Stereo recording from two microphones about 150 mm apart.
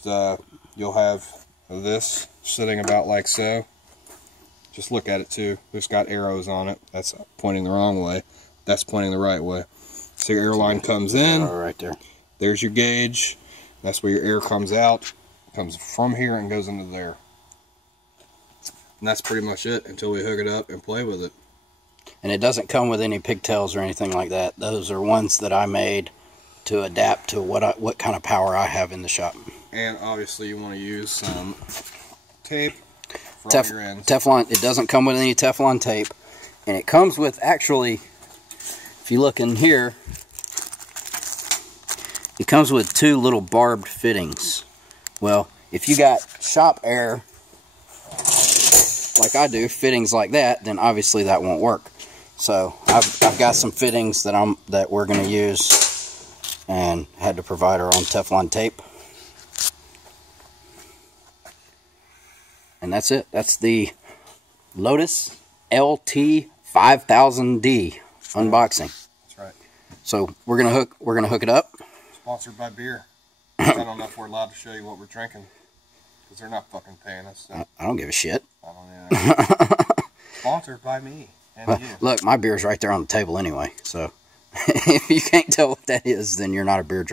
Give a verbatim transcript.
uh, you'll have this sitting about like so. Just look at it too. It's got arrows on it. That's pointing the wrong way. That's pointing the right way. So your air line comes in. Oh, right there. There's your gauge. That's where your air comes out. Comes from here and goes into there. And that's pretty much it until we hook it up and play with it. And it doesn't come with any pigtails or anything like that. Those are ones that I made to adapt to what I, what kind of power I have in the shop. And obviously you want to use some tape for Tef all your ends. Teflon. It doesn't come with any Teflon tape. And it comes with, actually, if you look in here, it comes with two little barbed fittings. Well, if you got shop air, like I do, fittings like that, then obviously that won't work. So I've, I've got some fittings that I'm that we're going to use, and had to provide our own Teflon tape. And that's it. That's the Lotus L T five thousand D unboxing. That's right. So we're gonna hook we're gonna hook it up. Sponsored by beer. I don't know if we're allowed to show you what we're drinking, because they're not fucking paying us. So. I don't give a shit. I don't either. Sponsored by me and well, you. Look, my beer's right there on the table anyway, so if you can't tell what that is, then you're not a beer drinker.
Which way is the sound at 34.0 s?
Centre (ahead or behind).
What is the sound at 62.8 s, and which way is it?
Speech, 5° right (ahead or behind).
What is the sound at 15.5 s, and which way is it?
Speech, 90° left.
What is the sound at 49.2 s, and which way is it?
Speech, 10° right (ahead or behind).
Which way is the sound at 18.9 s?
90° left.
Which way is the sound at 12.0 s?
50° left (ahead or behind).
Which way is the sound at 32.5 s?
85° left.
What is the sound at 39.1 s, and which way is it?
Speech, 30° left (ahead or behind).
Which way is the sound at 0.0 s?
40° left (ahead or behind).